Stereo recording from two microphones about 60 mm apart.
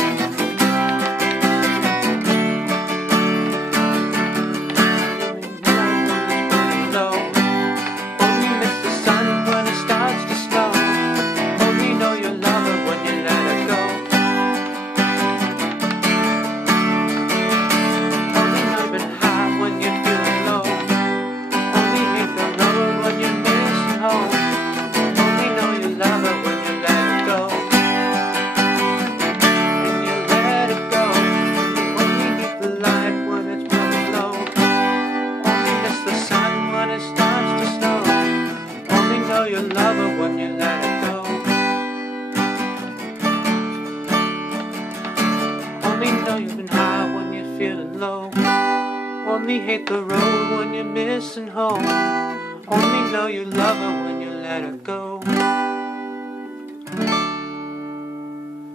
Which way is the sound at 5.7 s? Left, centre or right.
Right.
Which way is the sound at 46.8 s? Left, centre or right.
Left.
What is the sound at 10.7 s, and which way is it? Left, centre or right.
Music, right.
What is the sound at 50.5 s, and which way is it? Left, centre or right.
Music, centre.